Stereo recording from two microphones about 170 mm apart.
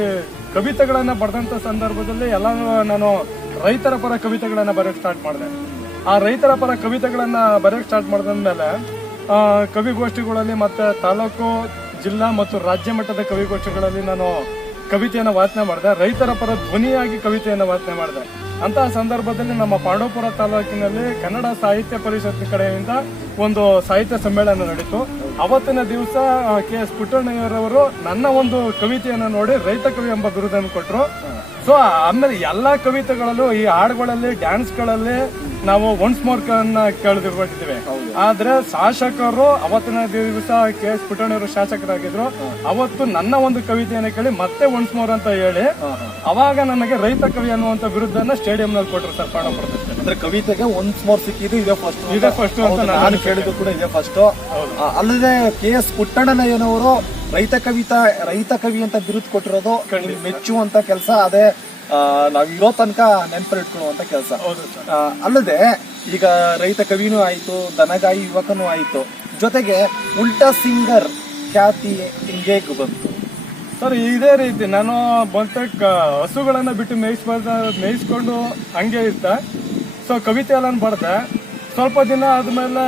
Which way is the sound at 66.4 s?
15° left (ahead or behind).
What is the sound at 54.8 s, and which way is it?
Speech, 20° left (ahead or behind).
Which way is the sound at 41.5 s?
Centre (ahead or behind).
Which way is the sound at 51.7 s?
5° left (ahead or behind).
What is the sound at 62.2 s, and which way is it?
Speech, 5° left (ahead or behind).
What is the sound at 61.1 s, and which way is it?
Speech, centre (ahead or behind).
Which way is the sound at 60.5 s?
15° left (ahead or behind).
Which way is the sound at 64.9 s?
15° left (ahead or behind).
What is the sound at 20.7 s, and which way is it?
Speech, centre (ahead or behind).